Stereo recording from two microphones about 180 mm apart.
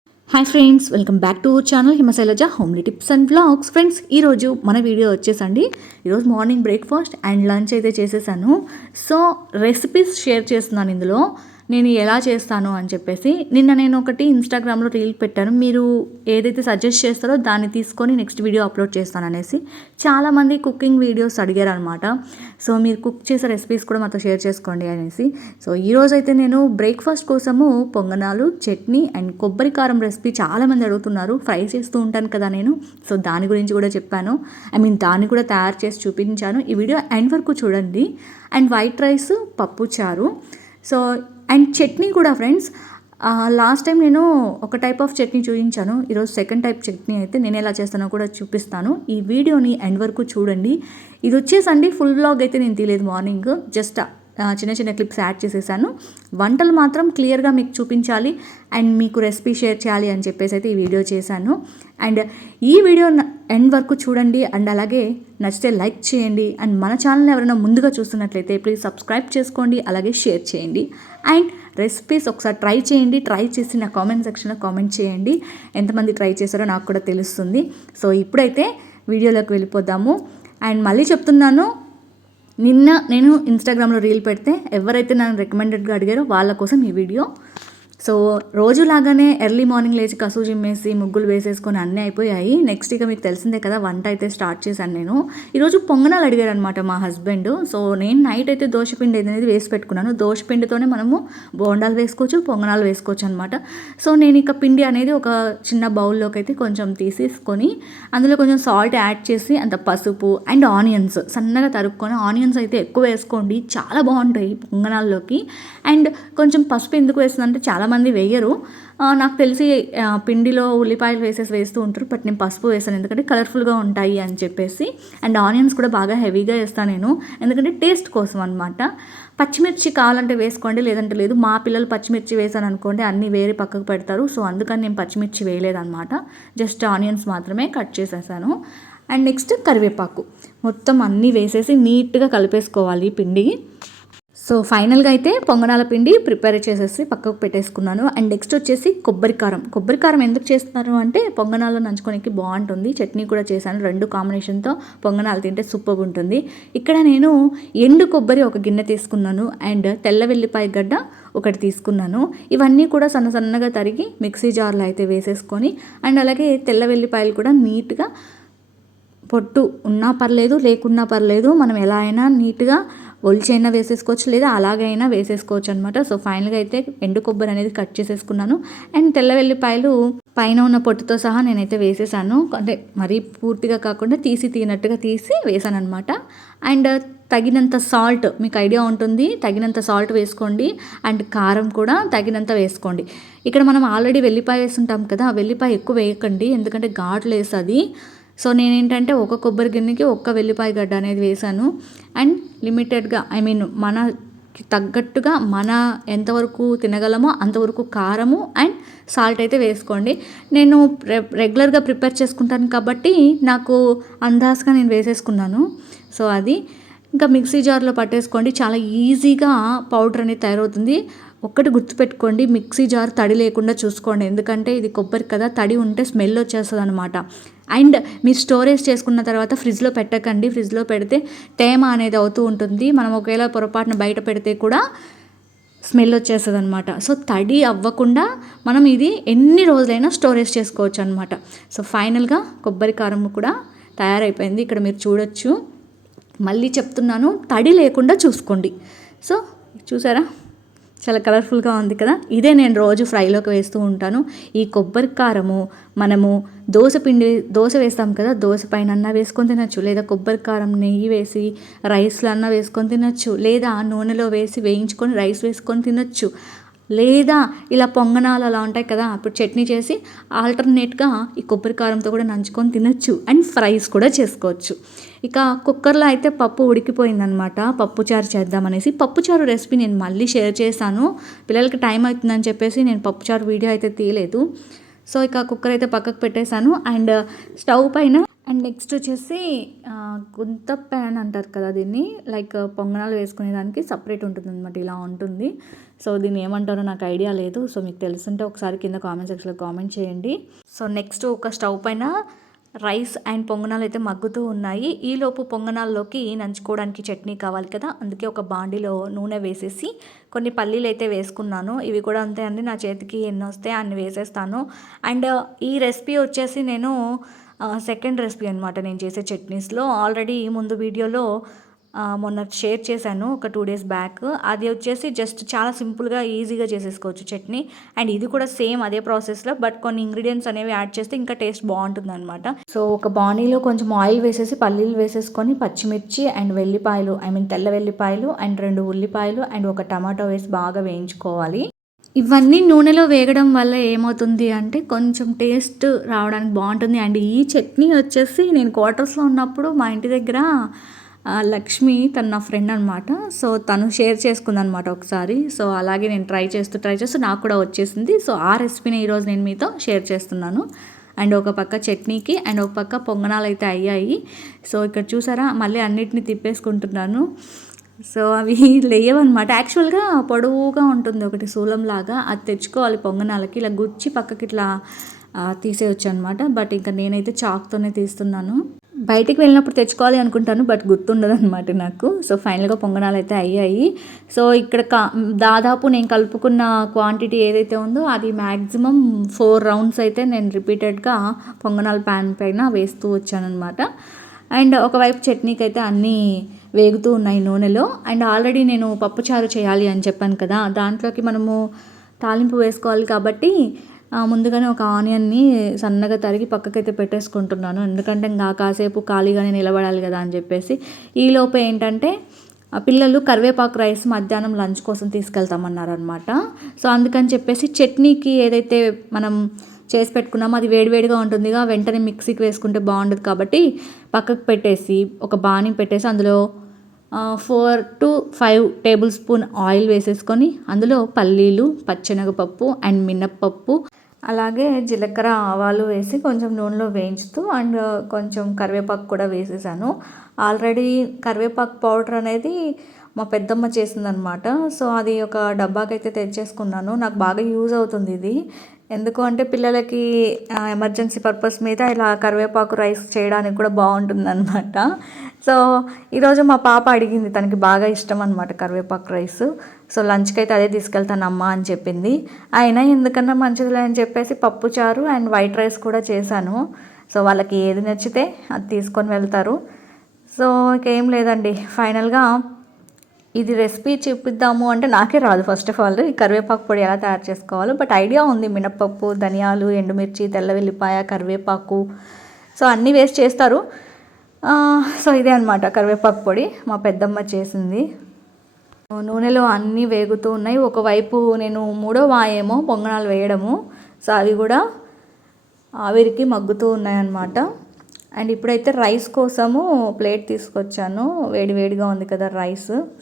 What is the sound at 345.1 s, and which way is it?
A woman's voice, 15° right (ahead or behind).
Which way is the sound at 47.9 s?
10° right (ahead or behind).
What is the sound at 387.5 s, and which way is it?
A woman's voice, 10° right (ahead or behind).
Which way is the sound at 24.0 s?
10° right (ahead or behind).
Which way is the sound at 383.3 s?
10° right (ahead or behind).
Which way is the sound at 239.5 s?
Centre (ahead or behind).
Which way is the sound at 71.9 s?
15° right (ahead or behind).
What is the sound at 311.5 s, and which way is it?
A woman's voice, 15° right (ahead or behind).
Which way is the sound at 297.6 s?
5° left (ahead or behind).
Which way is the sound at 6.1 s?
10° right (ahead or behind).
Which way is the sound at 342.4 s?
5° right (ahead or behind).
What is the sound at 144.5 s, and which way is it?
A woman's voice, 15° right (ahead or behind).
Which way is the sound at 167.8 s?
10° right (ahead or behind).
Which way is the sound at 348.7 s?
10° right (ahead or behind).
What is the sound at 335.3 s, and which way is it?
A woman's voice, 10° right (ahead or behind).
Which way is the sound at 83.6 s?
15° right (ahead or behind).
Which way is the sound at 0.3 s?
25° right (ahead or behind).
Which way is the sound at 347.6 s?
35° right (ahead or behind).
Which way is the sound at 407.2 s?
Centre (ahead or behind).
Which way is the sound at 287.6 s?
5° right (ahead or behind).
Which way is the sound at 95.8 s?
10° right (ahead or behind).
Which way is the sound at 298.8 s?
10° right (ahead or behind).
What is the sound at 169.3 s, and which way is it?
A woman's voice, 15° right (ahead or behind).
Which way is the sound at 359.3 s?
5° right (ahead or behind).